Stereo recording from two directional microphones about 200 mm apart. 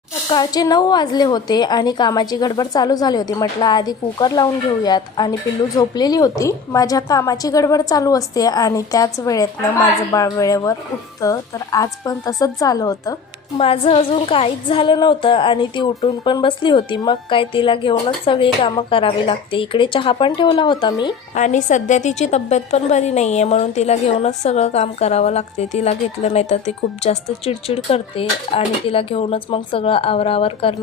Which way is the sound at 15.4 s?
25° left (ahead or behind).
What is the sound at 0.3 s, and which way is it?
A woman's voice, 20° left (ahead or behind).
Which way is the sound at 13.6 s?
30° left (ahead or behind).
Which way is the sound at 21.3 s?
40° left (ahead or behind).